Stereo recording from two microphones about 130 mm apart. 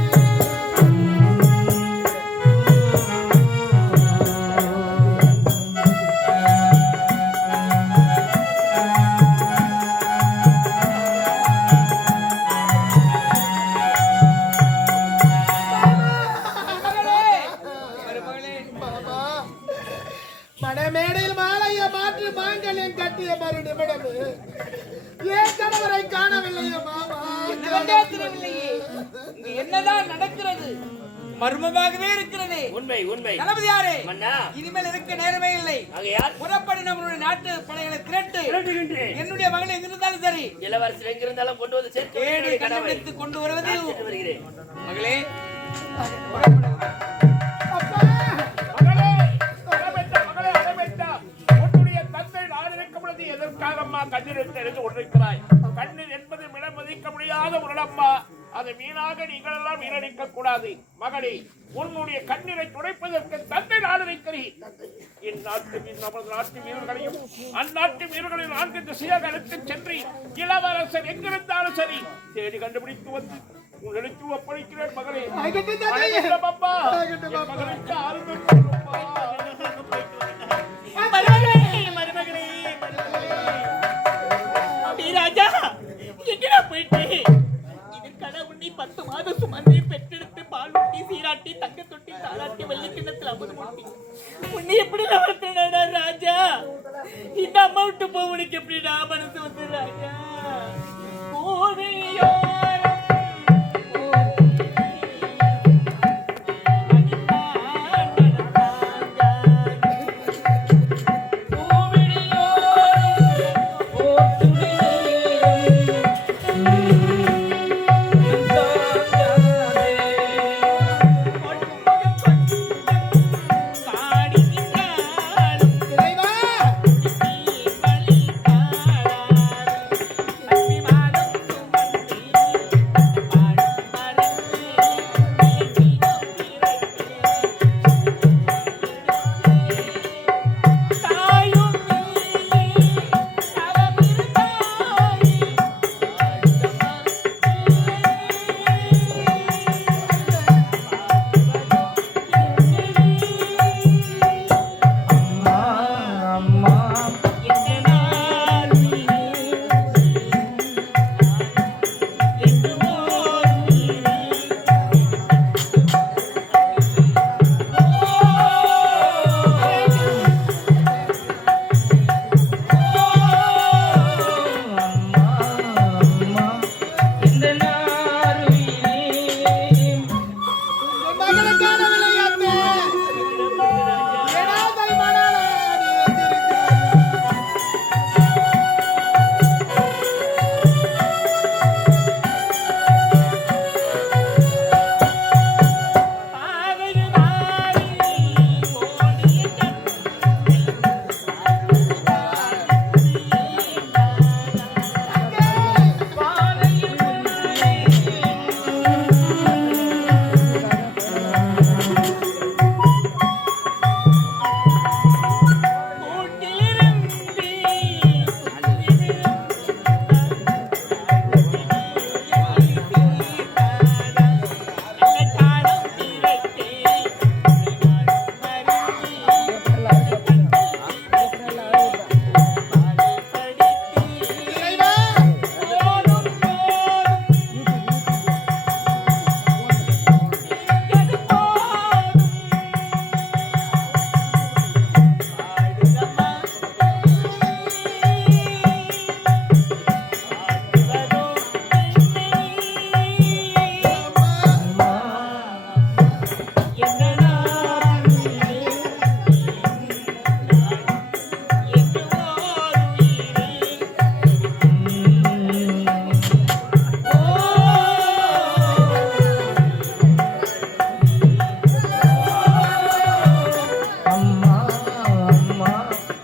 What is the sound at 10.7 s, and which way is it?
Music, centre (ahead or behind).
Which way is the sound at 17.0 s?
10° left (ahead or behind).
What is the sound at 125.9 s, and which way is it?
Music, 10° left (ahead or behind).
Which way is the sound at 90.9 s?
5° right (ahead or behind).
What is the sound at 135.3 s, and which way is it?
Music, centre (ahead or behind).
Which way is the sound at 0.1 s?
Centre (ahead or behind).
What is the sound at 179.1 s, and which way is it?
Music, centre (ahead or behind).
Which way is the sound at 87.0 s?
10° right (ahead or behind).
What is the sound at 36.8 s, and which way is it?
A man's voice, 10° left (ahead or behind).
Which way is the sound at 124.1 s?
Centre (ahead or behind).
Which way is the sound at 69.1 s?
10° right (ahead or behind).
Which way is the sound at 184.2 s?
10° left (ahead or behind).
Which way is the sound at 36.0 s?
25° left (ahead or behind).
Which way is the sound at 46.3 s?
Centre (ahead or behind).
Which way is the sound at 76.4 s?
10° right (ahead or behind).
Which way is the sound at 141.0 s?
10° right (ahead or behind).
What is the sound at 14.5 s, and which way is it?
Music, 25° left (ahead or behind).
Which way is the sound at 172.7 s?
Centre (ahead or behind).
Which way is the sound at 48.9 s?
25° right (ahead or behind).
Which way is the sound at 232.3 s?
Centre (ahead or behind).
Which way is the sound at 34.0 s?
25° left (ahead or behind).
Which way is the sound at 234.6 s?
5° left (ahead or behind).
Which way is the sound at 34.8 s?
15° left (ahead or behind).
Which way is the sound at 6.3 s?
Centre (ahead or behind).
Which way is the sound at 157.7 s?
5° right (ahead or behind).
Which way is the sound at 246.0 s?
5° right (ahead or behind).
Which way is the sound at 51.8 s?
25° right (ahead or behind).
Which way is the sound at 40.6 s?
25° left (ahead or behind).